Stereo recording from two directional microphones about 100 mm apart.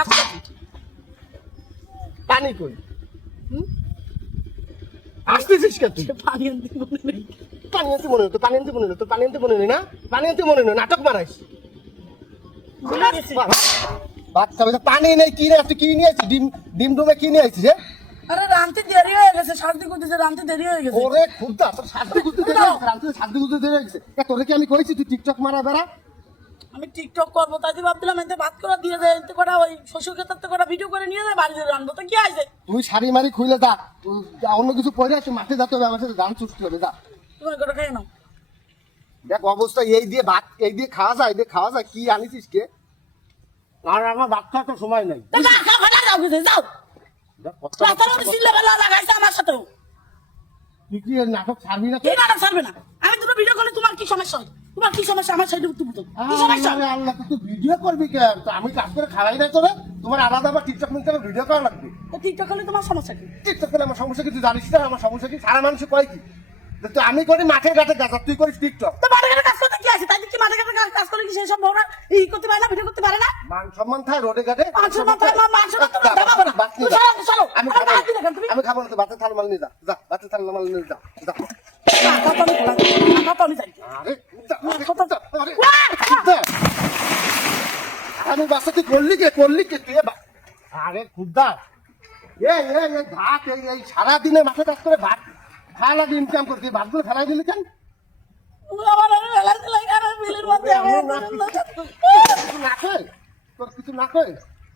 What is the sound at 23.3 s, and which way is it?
Speech, 45° right (ahead or behind).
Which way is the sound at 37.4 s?
5° right (ahead or behind).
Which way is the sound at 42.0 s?
5° right (ahead or behind).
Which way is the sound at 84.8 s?
30° left (ahead or behind).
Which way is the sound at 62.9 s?
35° right (ahead or behind).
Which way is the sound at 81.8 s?
90° left.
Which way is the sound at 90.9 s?
40° left (ahead or behind).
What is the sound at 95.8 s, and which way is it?
Speech, 45° right (ahead or behind).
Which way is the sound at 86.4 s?
20° left (ahead or behind).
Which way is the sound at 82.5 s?
90° left.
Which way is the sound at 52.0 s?
25° right (ahead or behind).